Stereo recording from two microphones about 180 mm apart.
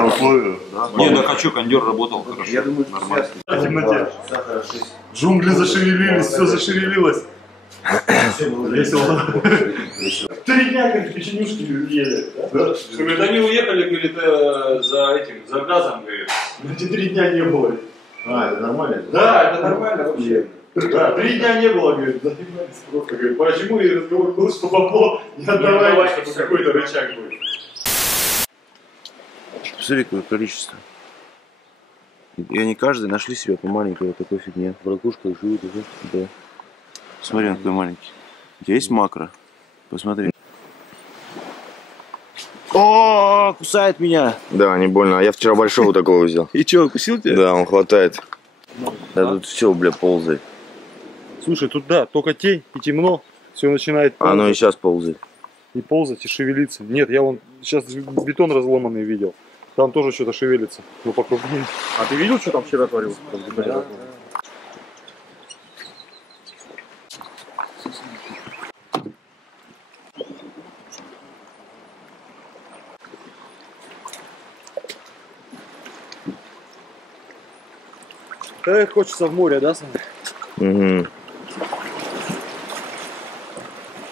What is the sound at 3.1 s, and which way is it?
Speech, centre (ahead or behind).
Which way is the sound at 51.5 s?
10° right (ahead or behind).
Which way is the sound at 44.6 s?
5° left (ahead or behind).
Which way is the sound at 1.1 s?
15° left (ahead or behind).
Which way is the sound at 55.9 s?
10° right (ahead or behind).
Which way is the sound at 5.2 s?
Centre (ahead or behind).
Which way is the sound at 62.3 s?
Centre (ahead or behind).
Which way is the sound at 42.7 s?
5° left (ahead or behind).